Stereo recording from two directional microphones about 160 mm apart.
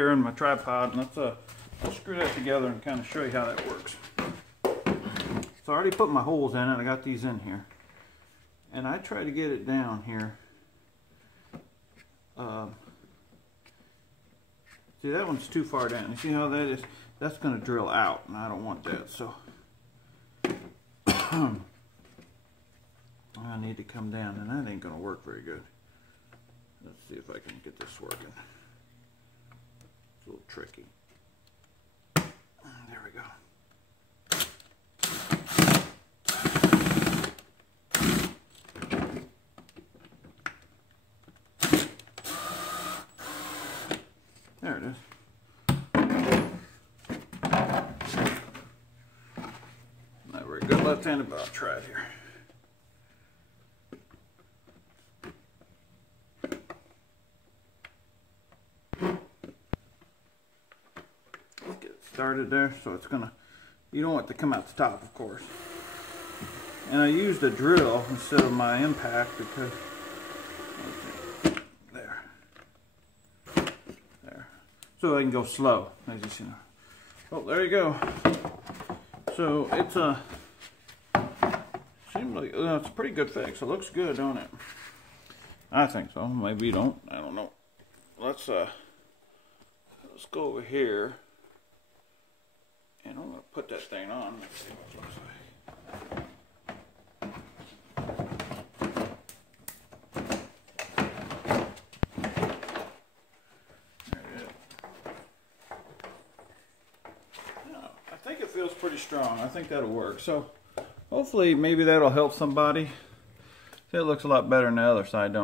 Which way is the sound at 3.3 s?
20° left (ahead or behind).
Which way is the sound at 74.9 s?
20° left (ahead or behind).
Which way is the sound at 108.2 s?
25° left (ahead or behind).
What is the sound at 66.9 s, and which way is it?
Speech, 20° left (ahead or behind).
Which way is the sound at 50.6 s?
15° left (ahead or behind).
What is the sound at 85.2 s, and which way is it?
Speech, 20° left (ahead or behind).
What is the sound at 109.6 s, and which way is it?
Speech, 50° left (ahead or behind).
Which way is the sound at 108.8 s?
45° left (ahead or behind).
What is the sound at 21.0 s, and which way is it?
Throat clearing, 35° left (ahead or behind).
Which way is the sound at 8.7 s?
25° left (ahead or behind).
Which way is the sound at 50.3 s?
20° left (ahead or behind).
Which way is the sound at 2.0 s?
Centre (ahead or behind).